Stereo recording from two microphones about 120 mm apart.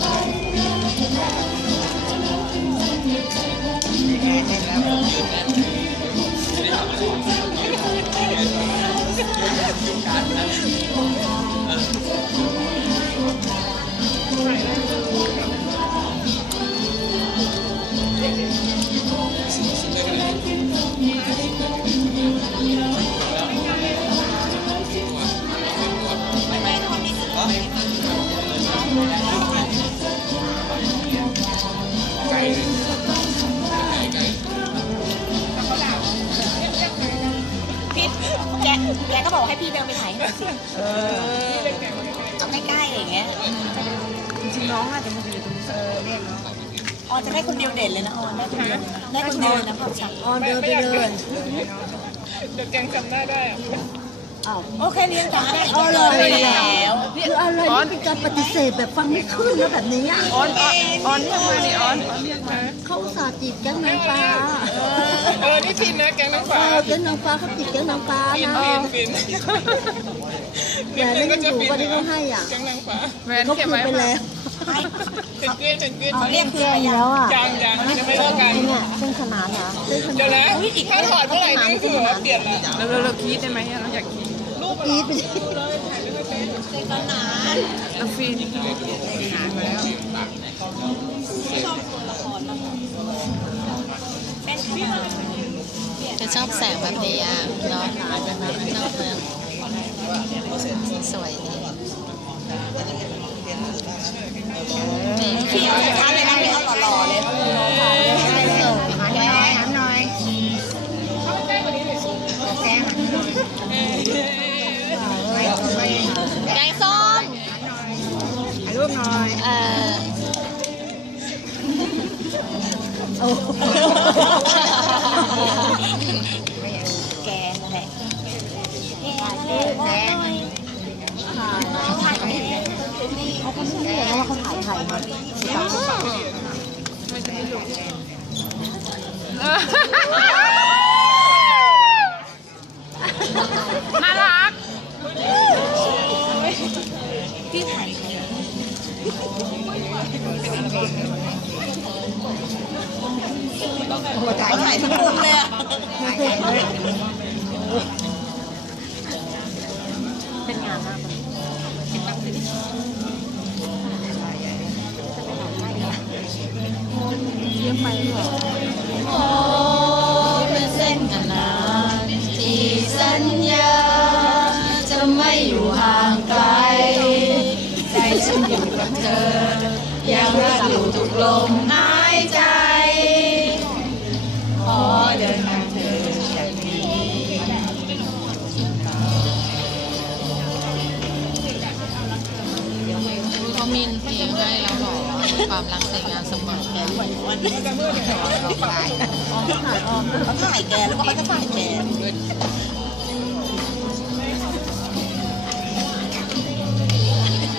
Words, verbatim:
แกก็บอกให้พี่เบลไปถ่ายให้สิเออเอาใกล้ๆอย่างเงี้ยจริงๆน้องอาจจะมาอยู่ตรงนี้เออเนี่ยเนาะออนจะได้คนเดียวเด่นเลยนะออนได้คนเดียวได้คนเดียวนะพ่อฉันออนเดินไปเลยเดี๋ยวแกงจำได้ได้อ้าวโอเคเรียนจำได้ออนเลยแล้วคืออะไรนี่เป็นการปฏิเสธแบบฟังไม่ขึ้นแล้วแบบนี้ออนออนเรียกมานี่ออนออนเรียกมาเขาสาจีบแก๊งนางฟ้าเออนี่พินนะแก๊งนางฟ้าแก๊งนางฟ้าเขาจีบแก๊งนางฟ้านะพินแหวนไม่อยู่วันที่เขาให้อ่ะแก๊งนางฟ้าเขาคืนไปแล้วเป็นเกลี้ยเป็นเกลี้ยเขาเรียกคืนไปแล้วอ่ะยังยังยังไม่เลิกกันเนี่ยเส้นขนานนะเดี๋ยวนะถ้าถอดเมื่อไหร่นี่คือว่าเปลี่ยนแล้วเราเราคิดได้ไหมเราอยากคิดรูปอีทไปเลยถ่ายไม่ค่อยเป็นเส้นขนานแล้วฟินหายมาแล้วชอบตัวละครละครเป็นที่จะชอบแสงแบบนี้อ่ะร้อนหนาจังนะชอบเลยสวยดีพี่เอาช้าเลยนะไม่เอาหล่อๆเลยหาหน่อยหาหน่อยแกงแกงส้มถ่ายรูปหน่อยเออโอ้แกงแหละแกงแหละแกงเขาถ่ายเขาไม่รู้เลยว่าเขาถ่ายใครไม่ใช่ลูกน่ารักพี่ถ่ายเขาถ่ายทุกมุมเลยอ่ะเป็นงานมากเลี้ยงไปหรอโอ้เป็นเส้นขนานที่สัญญาจะไม่อยู่ห่างไกลใจฉันอยู่กับเธอยังรักอยู่ทุกลมหายใจขอเดินทางเธอจากนี้เขามีเพลงให้แล้วบอกความรักสวยงามเสมอแกเหมือนวันนี้เขาถ่ายเขาถ่ายแกแล้วก็เขาจะถ่ายแก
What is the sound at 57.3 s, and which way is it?
Speech, 35° left (ahead or behind).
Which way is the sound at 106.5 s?
50° left (ahead or behind).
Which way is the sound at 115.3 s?
45° left (ahead or behind).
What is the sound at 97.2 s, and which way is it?
Speech, 25° right (ahead or behind).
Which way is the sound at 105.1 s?
50° left (ahead or behind).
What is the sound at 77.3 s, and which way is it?
A woman's voice, 65° right (ahead or behind).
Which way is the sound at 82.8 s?
15° right (ahead or behind).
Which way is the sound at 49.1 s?
55° left (ahead or behind).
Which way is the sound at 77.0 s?
30° left (ahead or behind).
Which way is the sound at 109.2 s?
50° left (ahead or behind).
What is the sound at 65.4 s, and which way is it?
Speech, 65° right (ahead or behind).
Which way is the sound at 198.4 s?
45° left (ahead or behind).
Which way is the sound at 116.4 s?
45° right (ahead or behind).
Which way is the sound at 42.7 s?
50° left (ahead or behind).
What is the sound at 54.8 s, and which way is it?
Speech, 50° left (ahead or behind).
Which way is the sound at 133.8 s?
25° left (ahead or behind).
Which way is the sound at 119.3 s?
45° right (ahead or behind).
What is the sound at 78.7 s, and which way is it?
Speech, 35° left (ahead or behind).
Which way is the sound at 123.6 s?
50° left (ahead or behind).